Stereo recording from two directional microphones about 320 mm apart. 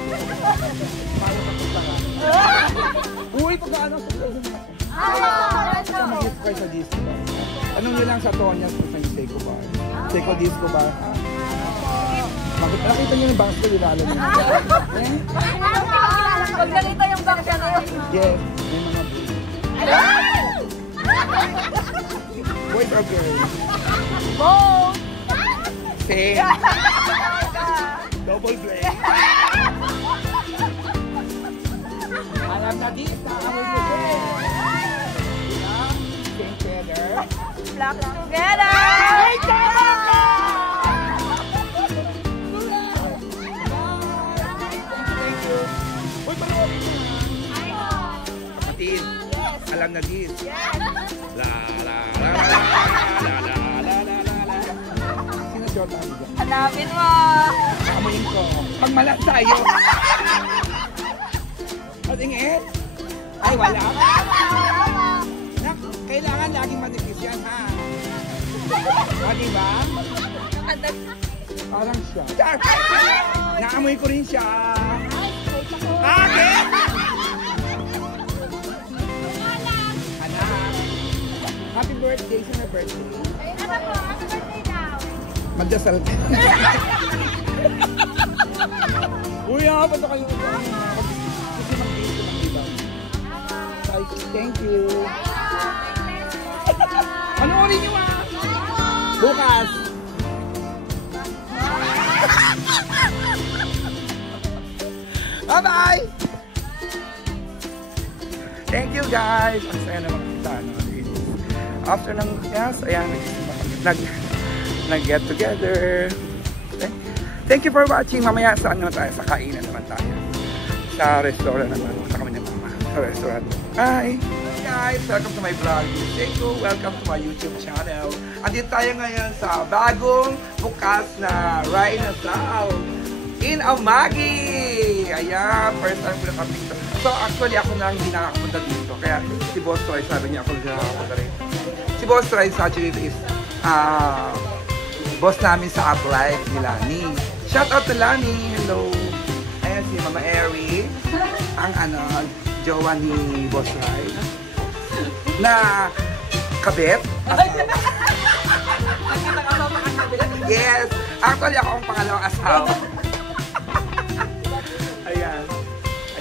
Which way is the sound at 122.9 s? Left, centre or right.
Centre.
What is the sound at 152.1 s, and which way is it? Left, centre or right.
Speech, centre.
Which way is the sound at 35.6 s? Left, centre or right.
Centre.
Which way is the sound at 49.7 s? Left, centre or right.
Left.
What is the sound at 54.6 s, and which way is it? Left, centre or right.
Fowl, centre.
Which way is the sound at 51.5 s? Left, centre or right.
Left.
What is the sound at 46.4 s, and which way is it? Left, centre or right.
Music, centre.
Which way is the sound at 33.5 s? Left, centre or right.
Centre.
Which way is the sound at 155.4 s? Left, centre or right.
Centre.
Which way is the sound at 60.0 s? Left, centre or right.
Left.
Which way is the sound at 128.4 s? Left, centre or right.
Centre.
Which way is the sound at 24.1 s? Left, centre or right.
Centre.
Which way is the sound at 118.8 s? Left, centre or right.
Centre.